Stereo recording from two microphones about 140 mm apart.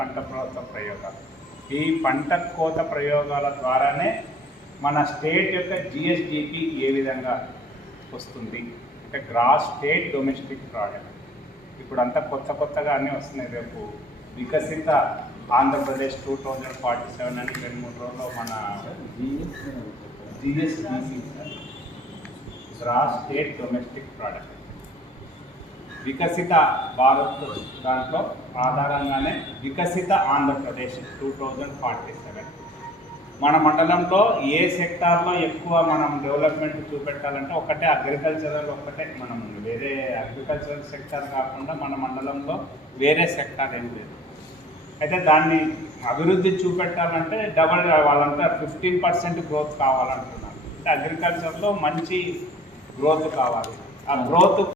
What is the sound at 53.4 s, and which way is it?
A man's voice, 50° left (ahead or behind).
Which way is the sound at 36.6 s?
45° left (ahead or behind).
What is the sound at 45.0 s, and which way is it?
A man's voice, 45° left (ahead or behind).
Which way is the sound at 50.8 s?
50° left (ahead or behind).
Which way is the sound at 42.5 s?
55° left (ahead or behind).